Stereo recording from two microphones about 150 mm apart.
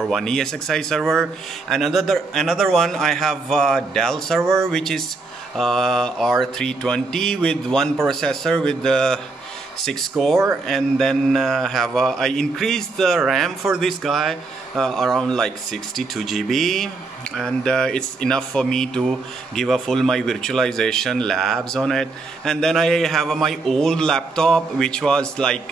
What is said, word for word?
one E S X i server, and another another one I have a Dell server, which is uh, R three twenty with one processor with the six core, and then uh, have a, I increased the RAM for this guy uh, around like sixty-two G B, and uh, it's enough for me to give a full my virtualization labs on it. And then I have uh, my old laptop, which was like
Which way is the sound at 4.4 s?
20° right (ahead or behind).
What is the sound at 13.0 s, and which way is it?
Speech, centre (ahead or behind).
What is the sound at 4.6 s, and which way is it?
Speech, 5° left (ahead or behind).